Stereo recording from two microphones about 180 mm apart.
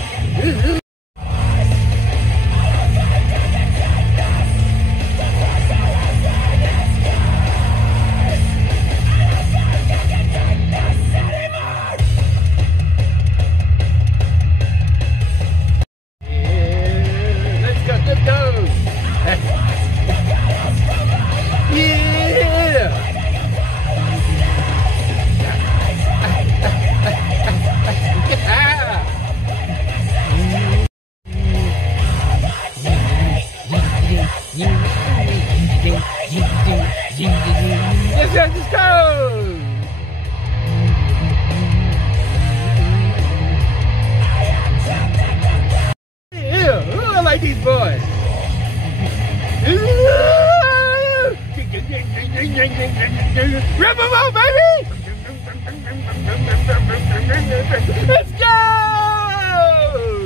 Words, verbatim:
Yes, yes, let's go! Yeah, ooh, I like these boys. Rip them out, baby! Let's go!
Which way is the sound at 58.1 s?
20° left (ahead or behind).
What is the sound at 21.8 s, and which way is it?
Music, 20° left (ahead or behind).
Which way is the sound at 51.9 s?
20° left (ahead or behind).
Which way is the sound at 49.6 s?
15° left (ahead or behind).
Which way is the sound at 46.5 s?
20° left (ahead or behind).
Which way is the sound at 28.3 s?
20° left (ahead or behind).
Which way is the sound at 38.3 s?
15° left (ahead or behind).